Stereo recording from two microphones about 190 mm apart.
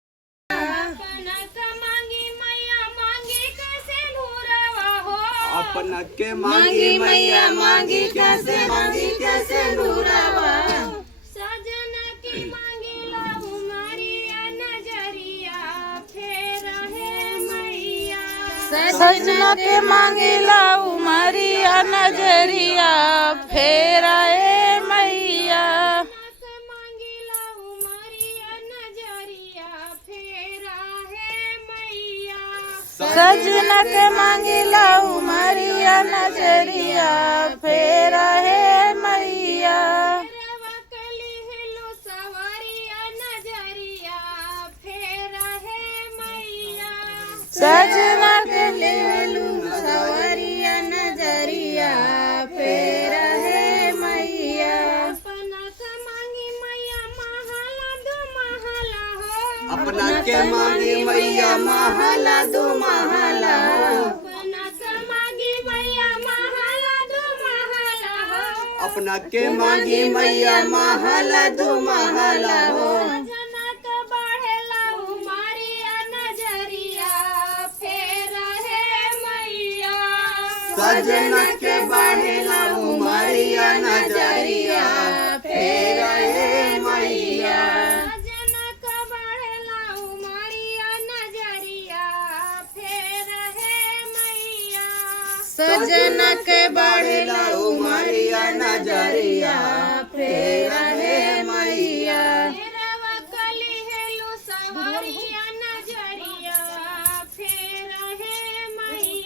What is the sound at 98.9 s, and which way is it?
Music, 55° left (ahead or behind).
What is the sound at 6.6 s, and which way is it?
Music, 55° left (ahead or behind).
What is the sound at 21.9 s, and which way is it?
Music, 5° left (ahead or behind).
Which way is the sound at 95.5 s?
50° left (ahead or behind).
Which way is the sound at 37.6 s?
15° left (ahead or behind).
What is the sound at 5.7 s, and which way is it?
Speech, 10° left (ahead or behind).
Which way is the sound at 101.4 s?
55° left (ahead or behind).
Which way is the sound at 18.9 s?
15° left (ahead or behind).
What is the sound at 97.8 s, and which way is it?
Yodeling, 55° left (ahead or behind).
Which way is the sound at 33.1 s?
10° left (ahead or behind).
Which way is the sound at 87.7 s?
55° left (ahead or behind).